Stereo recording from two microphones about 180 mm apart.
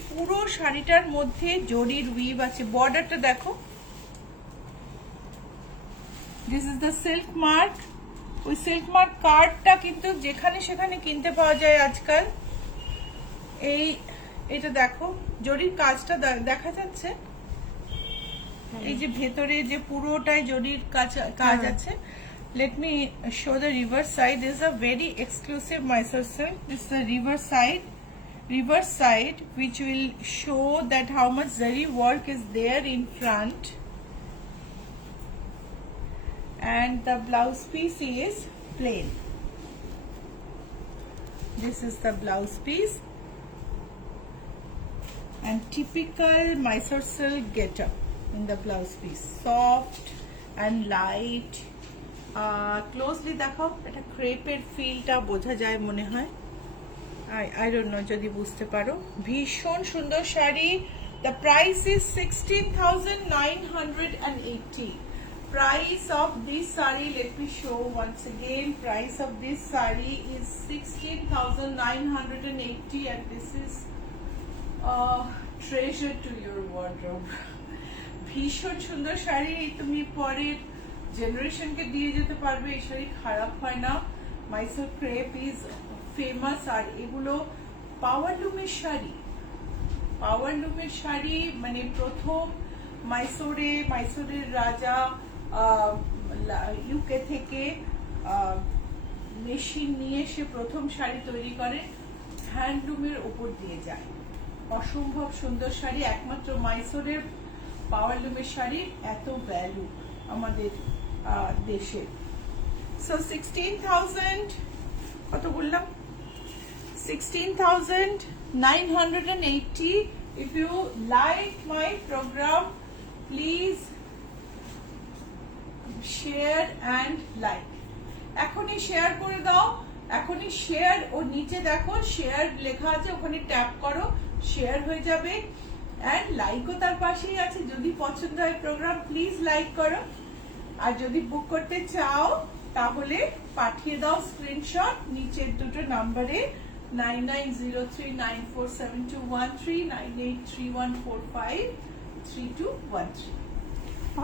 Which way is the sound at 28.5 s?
65° left (ahead or behind).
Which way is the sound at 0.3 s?
65° left (ahead or behind).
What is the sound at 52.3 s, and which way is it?
A woman's voice, 20° left (ahead or behind).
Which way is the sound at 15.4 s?
60° left (ahead or behind).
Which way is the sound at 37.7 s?
35° left (ahead or behind).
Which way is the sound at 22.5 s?
75° left (ahead or behind).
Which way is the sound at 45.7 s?
40° left (ahead or behind).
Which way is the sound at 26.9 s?
60° left (ahead or behind).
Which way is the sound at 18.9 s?
70° left (ahead or behind).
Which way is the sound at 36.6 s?
55° left (ahead or behind).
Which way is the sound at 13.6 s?
60° left (ahead or behind).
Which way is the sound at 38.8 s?
45° left (ahead or behind).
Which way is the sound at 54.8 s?
55° left (ahead or behind).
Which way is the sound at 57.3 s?
65° left (ahead or behind).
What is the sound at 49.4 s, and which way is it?
A woman's voice, 55° left (ahead or behind).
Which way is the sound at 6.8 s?
50° left (ahead or behind).